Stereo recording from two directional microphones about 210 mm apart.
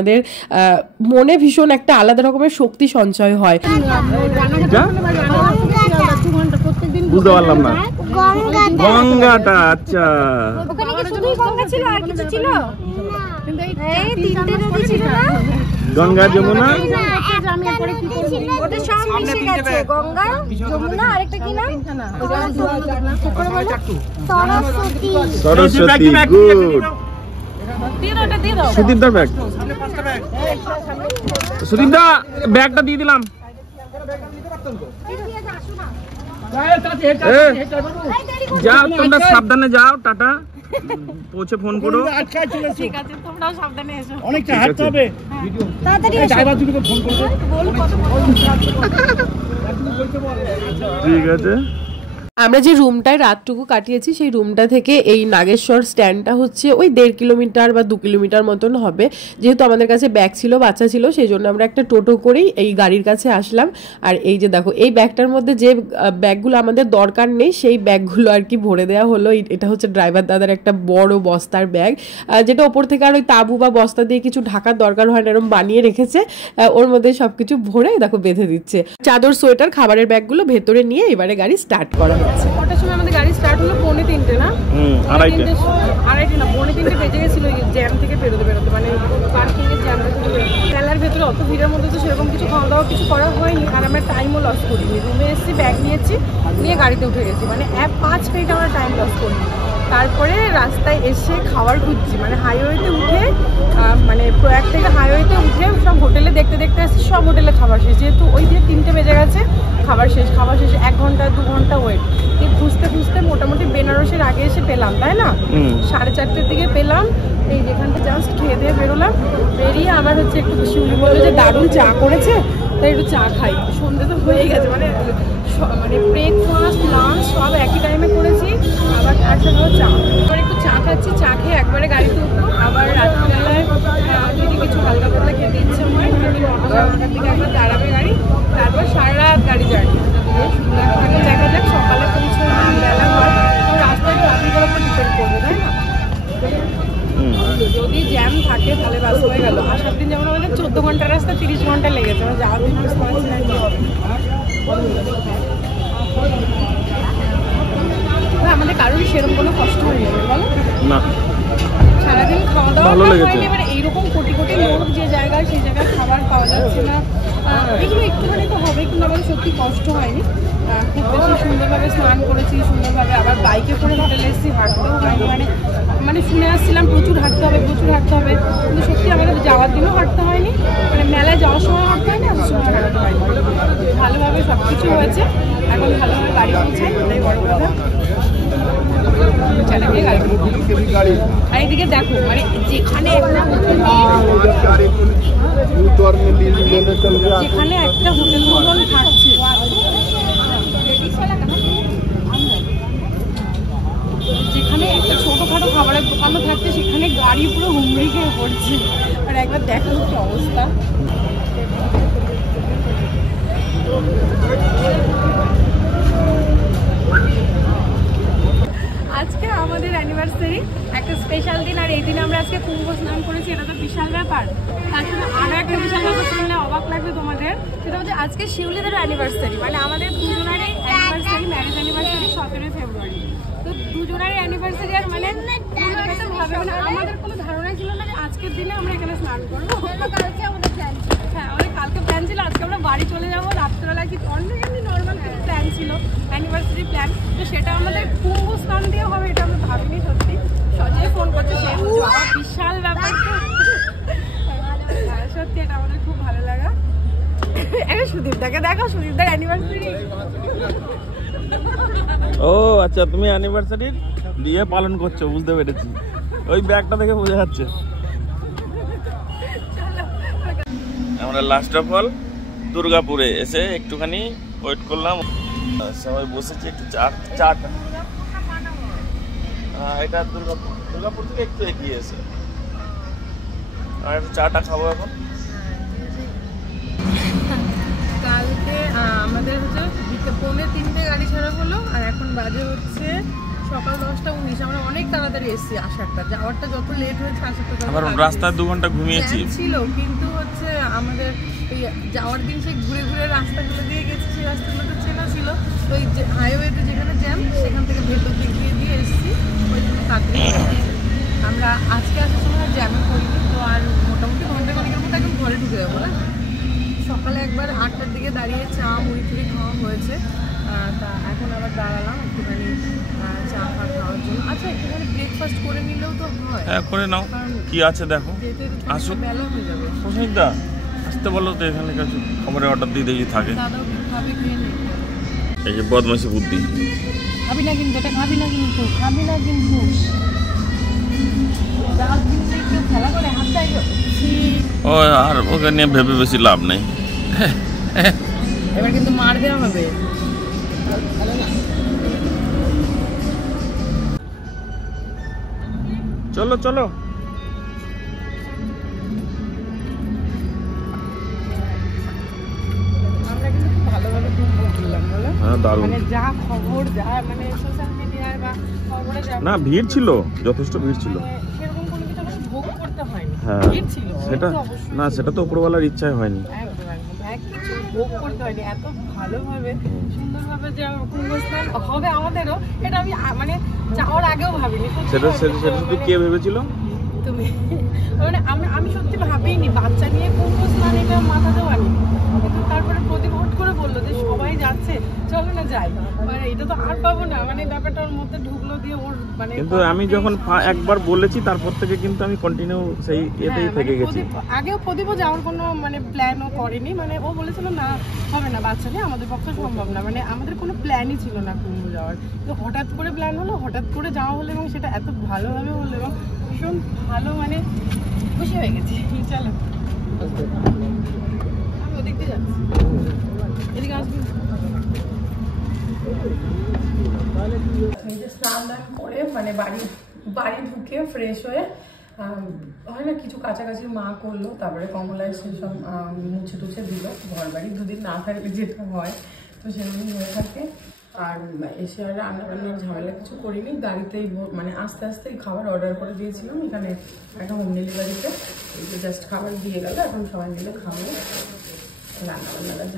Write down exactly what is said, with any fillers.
আমাদের মনে ভীষণ একটা আলাদা রকমের শক্তি সঞ্চয় হয়। বুঝতে পারলাম না, গঙ্গাটা আচ্ছা ওখানে কি শুধুই গঙ্গা ছিল আর কিছু ছিল? কিন্তু এই তিনটে নদী ছিল না, গঙ্গা যমুনা আমি পরে কি করব, ওটা সব মিশে গেছে, গঙ্গা যমুনা আর একটা কি নাম সরস্বতী। সরস্বতী গুড। তিনটা দিয়ে দাও সুদীপদা ব্যাগ, সামনে পাঁচটা ব্যাগ, সুদীপদা ব্যাগটা দিয়ে দিলাম। যাও তোমরা সাবধানে যাও, টাটা, পৌঁছে ফোন করো। ঠিক আছে তোমরাও সাবধানে এসো, অনেকটা হাঁটতে হবে, তাড়াতাড়ি এসো, ড্রাইভার দুটোকে ফোন করো, বল কত বল, ঠিক আছে। আমরা যে রুমটায় রাতটুকু কাটিয়েছি সেই রুমটা থেকে এই নাগেশ্বর স্ট্যান্ডটা হচ্ছে ওই দেড় কিলোমিটার বা দু কিলোমিটার মতন হবে। যেহেতু আমাদের কাছে ব্যাগ ছিল, বাচ্চা ছিল, সেই জন্য আমরা একটা টোটো করেই এই গাড়ির কাছে আসলাম। আর এই যে দেখো এই ব্যাগটার মধ্যে যে ব্যাগগুলো আমাদের দরকার নেই সেই ব্যাগগুলো আর কি ভরে দেওয়া হলো। এটা হচ্ছে ড্রাইভার দাদার একটা বড় বস্তার ব্যাগ, যেটা ওপর থেকে আর ওই তাঁবু বা বস্তা দিয়ে কিছু ঢাকার দরকার হয় না, এরকম বানিয়ে রেখেছে, ওর মধ্যে সব কিছু ভরে দেখো বেঁধে দিচ্ছে। চাদর, সোয়েটার, খাবারের ব্যাগগুলো ভেতরে নিয়ে এবারে গাড়ি স্টার্ট করা হচ্ছে। কটার সময় আমাদের গাড়ি স্টার্ট হলো? পৌনে তিনটে না আড়াইটে আড়াইটে না পৌনে তিনটে বেজে গেছিল জ্যাম থেকে বেরোতে বেরোতে, মানে পার্কিং এর জ্যাম থেকে মেলার ভেতরে অত ভিড়ের মধ্যে তো সেরকম কিছু খাওয়া দাওয়া কিছু করা হয়নি, আর আমরা টাইমও লস করিনি। রুমে এসেছি, ব্যাগ নিয়েছি, নিয়ে গাড়িতে উঠে গেছি, মানে এক পাঁচ মিনিট আমরা টাইম লস করিনি। তারপরে রাস্তায় এসে খাবার খুঁজছি, মানে হাইওয়েতে উঠে, মানে প্রয়াগ থেকে হাইওয়েতে উঠে সব হোটেলে দেখতে দেখতে আসছি, সব হোটেলে খাবার শেষ, যেহেতু ওই দিয়ে তিনটে বেজে গেছে, খাবার শেষ। খাবার শেষে এক ঘন্টা দু ঘন্টা ওয়েট, খুঁজতে খুঁজতে মোটামুটি বেনারসের আগে এসে পেলাম, তাই না, সাড়ে চারটের দিকে পেলাম। এই যেখানটা জাস্ট খেয়ে দিয়ে বেরোলাম, বেরিয়ে আবার হচ্ছে একটু শিউলি বললো যে দারুণ চা করেছে, তাই একটু চা খাই। সন্ধ্যে তো হয়ে গেছে, মানে মানে ব্রেকফাস্ট লাঞ্চ সব একই টাইমে করেছি, আবার তার সঙ্গেও চা, এবার একটু চা খাচ্ছি। চা খেয়ে একবারে গাড়িতে উঠবো, আবার রাত্রিবেলায় যদি কিছু হালকা পাতলা খেতে ইচ্ছে হয় নটার দিকে একবার দাঁড়াবে গাড়ি, তারপর সারা রাত গাড়ি জার্নি। সুন্দর থাকে, দেখা যাক সকালে পৌঁছে বেলা হয়, তো রাস্তায় ট্রাফিকের ওপর ডিপেন্ড করবে, তাই না। যদি জ্যাম থাকে তাহলে বাস হয়ে গেল। আসার দিন যেমন আমাদের চোদ্দ ঘন্টার রাস্তা তিরিশ ঘন্টা লেগেছে, আমরা যাওয়ার দিন বুঝতে পারছি না কি হবে। আমাদের কারোরই সেরকম কোনো কষ্ট হয়ে যাবে বলো না, সারাদিন খাওয়া দাওয়া হয়নি, এবার এইরকম কোটি কোটি লোক যে জায়গায় সেই জায়গায় খাবার পাওয়া যাচ্ছে না, এগুলো একটুখানি তো হবে, কিন্তু আমাদের সত্যি কষ্ট হয়নি। খুব বেশি সুন্দরভাবে স্নান করেছি, সুন্দরভাবে আবার বাইকে করে হোটেলে এসেছি, হাঁটতেও হয়নি, মানে মানে শুনে আসছিলাম প্রচুর হাঁটতে হবে প্রচুর হাঁটতে হবে, কিন্তু সত্যি আমাদের যাওয়ার দিনও হাঁটতে হয়নি, মানে মেলায় যাওয়ার সময় হাঁটতে হয়নি, আসার সময় হাঁটতে হয়নি, ভালোভাবে সব কিছু হয়েছে। এখন ভালোভাবে গাড়ি পৌঁছাই, ওটাই বড় কথা। আর এদিকে দেখো, মানে যেখানে একটা যেখানে একটা হোটেল মতন থাকছে, যেখানে একটা ছোটখাটো খাবারের দোকানও থাকছে, সেখানে গাড়ি পুরো হুমড়ি খেয়ে পড়ছে। আর একবার দেখো কি অবস্থা। আজকে আমাদের অ্যানিভার্সারি, একটা স্পেশাল দিন, আর এই দিনে আমরা আজকে কুম্ভ স্নান করেছি, এটা তো বিশাল ব্যাপার। তার সাথে আরও একটা বিশাল ব্যাপার শুনলে অবাক লাগবে তোমাদের, সেটা হচ্ছে আজকে শিউলিদের অ্যানিভার্সারি, মানে আমাদের দুজনেরই অ্যানিভার্সারি, ম্যারেজ অ্যানিভার্সারি সতেরোই ফেব্রুয়ারি। তো দুজনেরই অ্যানিভার্সারি, আর মানে আমাদের ধারণা ছিল না যে আজকের দিনে আমরা এখানে স্নান করবো। কালকে আমাদের প্ল্যান ছিল, হ্যাঁ আমাদের কালকে প্ল্যান ছিল আজকে আমরা বাড়ি চলে যাবো রাত্রেবেলায়, কি অনেক এমনি নর্মাল প্ল্যান ছিল, অ্যানিভার্সারি প্ল্যান, তো সেটা আমাদের কুম্ভ স্নান দিয়ে হবে এটা আমরা ভাবিনি। সত্যি সজয় ফোন করছে, সে বিশাল ব্যাপার, সত্যি এটা আমাদের খুব ভালো লাগা। সুদীপদাকে দেখো, সুদীপদার অ্যানিভার্সারি। ও আচ্ছা, তুমি অ্যানিভার্সারি দিয়ে পালন করছো, বুঝতে পেরেছি, ওই ব্যাগটা দেখে বোঝা যাচ্ছে। আমরা লাস্ট অফ অল দুর্গাপুরে এসে একটুখানি ওয়েট করলাম, সবাই বসেছে একটু চা চাটা। এটা দুর্গাপুর, দুর্গাপুর থেকে একটু এগিয়ে এসে আর একটু চাটা খাবো এখন। কালকে আমাদের হচ্ছে পৌনে তিনটে গাড়ি ছাড়া হলো, আর এখন বাজে হচ্ছে সকাল দশটা উনিশ। আমরা অনেক তাড়াতাড়ি এসেছি, আসারটা যাওয়ারটা যত লেট হয়েছে আসারটা আবার রাস্তায় দু ঘন্টা ঘুমিয়েছি ছিল, কিন্তু হচ্ছে আমাদের ওই যাওয়ার দিন সে ঘুরে ঘুরে রাস্তাগুলো দিয়ে গেছি, সেই রাস্তাগুলো তো চেনা ছিল, ওই যে হাইওয়েতে যেখানে জ্যাম সেখান থেকে ভেতর দিক দিয়ে দিয়ে এসেছি, ওই জন্য তাড়াতাড়ি। আমরা আজকে আসার সময় জ্যামে করিনি, তো আর মোটামুটি ঘন্টা খানিকের মতো এখন ঘরে ঢুকে যাবো না। সকালে একবার আটটার দিকে দাঁড়িয়ে চা মুড়ি টুড়ি খাওয়া হয়েছে, তা এখন আবার দাঁড়ালাম একটুখানি চা ফা খাওয়ার জন্য। আচ্ছা একটুখানি ব্রেকফাস্ট করে নিলেও তো হয়। হ্যাঁ করে নাও, কি আছে দেখো, আসুক বেলা হয়ে যাবে। প্রসেনদা আসতে বলো তো, এখানে কিছু খাবারের অর্ডার দিয়ে দেখি থাকে। দাদাও কি খাবে, খেয়ে নি। এই যে বদমাশি বুদ্ধি, খাবি না কিন্তু, এটা খাবি না কিন্তু, খাবি না কিন্তু, খেলা করে হাত দেয়। ও আর ওকে নিয়ে ভেবে বেশি লাভ নেই, এবার কিন্তু মার দেওয়া হবে। চলো চলো, আমরা কিন্তু ভালোভাবে ঘুরলাম, বলো মানে যা খবর যা মানে সোশ্যাল মিডিয়ায় বা খবরে না ভিড় ছিল, যথেষ্ট ভিড় ছিল, সেরকম কোনো কিছু আমাদের ভোগ করতে হয়নি। হ্যাঁ ভিড় ছিল সেটা না, সেটা তো উপরওয়ালার ইচ্ছায় হয়নি, কিছু ভোগ করতে হয়নি। এত ভালোভাবে সুন্দরভাবে যে কুম্ভস্নান হবে আমাদেরও, এটা আমি মানে যাওয়ার আগেও ভাবিনি। সেটা সেটা শুধু কে ভেবেছিল? তুমি। মানে আমি আমি সত্যি ভাবিনি বাচ্চা নিয়ে কুম্ভস্নান, এটা মাথা দেওয়ানি, কিন্তু তারপরে প্রদীপ হট করে বললো যে সবাই যাচ্ছে চলো না যাই, মানে এটা তো আর পাবো না, মানে ব্যাপারটা ওর মধ্যে ঢুকলো দিয়ে ওর মানে। কিন্তু আমি যখন একবার বলেছি তারপর থেকে কিন্তু আমি কন্টিনিউ সেই এতেই থেকে গেছি। আগেও প্রদীপও যাওয়ার কোনো মানে প্ল্যানও করেনি, মানে ও বলেছিল না হবে না বাচ্চা নিয়ে আমাদের পক্ষে সম্ভব না, মানে আমাদের কোনো প্ল্যানই ছিল না কুম্ভ যাওয়ার, তো হঠাৎ করে প্ল্যান হলো, হঠাৎ করে যাওয়া হলো, এবং সেটা এত ভালোভাবে হলো এবং ভীষণ ভালো, মানে খুশি হয়ে গেছি। চলো আমি ওদিক দিয়ে যাচ্ছি, এদিকে আসবি। স্নান দান করে মানে বাড়ি বাড়ি ঢুকে ফ্রেশ হয়ে হয় না কিছু কাছাকাছি মা করলো, তারপরে কমলায় সেসব মুছে টুছে দিল, ঘর বাড়ি দুদিন না থাকলে যেটা হয় তো সেরকম হয়ে থাকে। আর এসে আর রান্না বান্নার ঝামেলা কিছু করিনি, গাড়িতেই মানে আস্তে আস্তে খাবার অর্ডার করে দিয়েছিলাম এখানে একটা হোম ডেলিভারিতে, জাস্ট খাবার দিয়ে গেল, এখন সবাই মিলে খাবো, রান্না বান্নার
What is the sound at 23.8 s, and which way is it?
Speech, centre (ahead or behind).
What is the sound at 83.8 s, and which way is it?
Speech, centre (ahead or behind).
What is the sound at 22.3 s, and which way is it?
A child's voice, centre (ahead or behind).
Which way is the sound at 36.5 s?
Centre (ahead or behind).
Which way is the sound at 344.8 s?
Centre (ahead or behind).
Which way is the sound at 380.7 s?
10° left (ahead or behind).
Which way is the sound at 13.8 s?
10° left (ahead or behind).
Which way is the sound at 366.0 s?
Centre (ahead or behind).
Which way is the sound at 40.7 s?
45° left (ahead or behind).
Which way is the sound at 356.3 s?
5° left (ahead or behind).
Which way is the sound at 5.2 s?
Centre (ahead or behind).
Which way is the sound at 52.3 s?
55° right (ahead or behind).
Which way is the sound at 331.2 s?
10° right (ahead or behind).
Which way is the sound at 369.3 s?
10° left (ahead or behind).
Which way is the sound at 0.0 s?
40° right (ahead or behind).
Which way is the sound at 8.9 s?
10° left (ahead or behind).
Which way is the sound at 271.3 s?
5° left (ahead or behind).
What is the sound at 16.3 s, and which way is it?
A child's voice, centre (ahead or behind).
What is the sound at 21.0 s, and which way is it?
Speech, 10° left (ahead or behind).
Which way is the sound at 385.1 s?
Centre (ahead or behind).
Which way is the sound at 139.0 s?
5° left (ahead or behind).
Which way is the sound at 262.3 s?
25° left (ahead or behind).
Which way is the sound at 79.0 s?
50° right (ahead or behind).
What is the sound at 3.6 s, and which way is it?
A child's voice, centre (ahead or behind).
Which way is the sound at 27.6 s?
Centre (ahead or behind).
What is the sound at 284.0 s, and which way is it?
Speech, 15° right (ahead or behind).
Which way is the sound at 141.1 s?
Centre (ahead or behind).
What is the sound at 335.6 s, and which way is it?
Speech, 5° right (ahead or behind).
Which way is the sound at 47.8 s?
Centre (ahead or behind).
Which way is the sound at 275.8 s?
20° right (ahead or behind).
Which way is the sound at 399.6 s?
5° left (ahead or behind).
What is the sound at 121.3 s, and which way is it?
Speech, 35° left (ahead or behind).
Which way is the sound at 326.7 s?
Centre (ahead or behind).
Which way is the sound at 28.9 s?
10° left (ahead or behind).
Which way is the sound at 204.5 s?
Centre (ahead or behind).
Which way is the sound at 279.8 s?
15° right (ahead or behind).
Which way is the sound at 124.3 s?
Centre (ahead or behind).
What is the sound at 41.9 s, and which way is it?
Speech, centre (ahead or behind).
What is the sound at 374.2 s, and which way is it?
Speech, 5° left (ahead or behind).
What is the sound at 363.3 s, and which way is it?
Vehicle, centre (ahead or behind).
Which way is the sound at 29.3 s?
Centre (ahead or behind).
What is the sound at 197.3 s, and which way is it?
Speech, centre (ahead or behind).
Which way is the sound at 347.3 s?
Centre (ahead or behind).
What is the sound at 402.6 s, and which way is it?
Speech, 10° left (ahead or behind).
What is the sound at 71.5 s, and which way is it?
A woman's voice, 35° right (ahead or behind).